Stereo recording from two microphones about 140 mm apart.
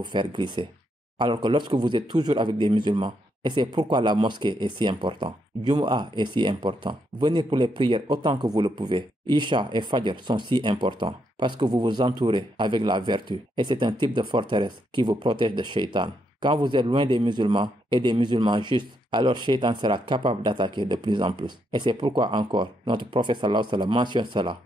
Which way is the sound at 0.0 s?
35° right (ahead or behind).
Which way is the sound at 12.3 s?
35° right (ahead or behind).